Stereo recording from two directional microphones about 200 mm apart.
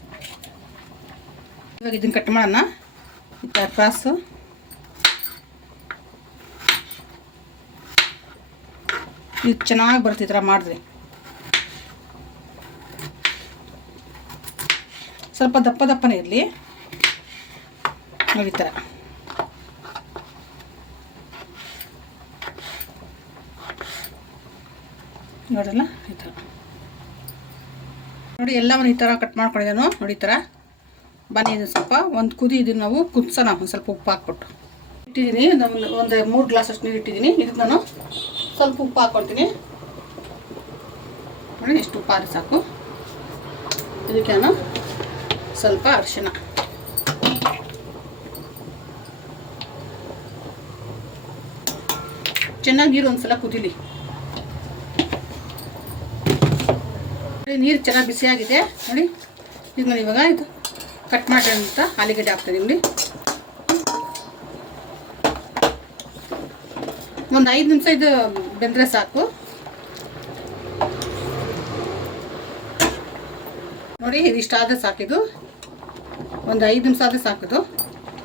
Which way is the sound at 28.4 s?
50° left (ahead or behind).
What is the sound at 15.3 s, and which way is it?
Speech, 60° left (ahead or behind).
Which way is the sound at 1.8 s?
60° left (ahead or behind).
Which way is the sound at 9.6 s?
60° left (ahead or behind).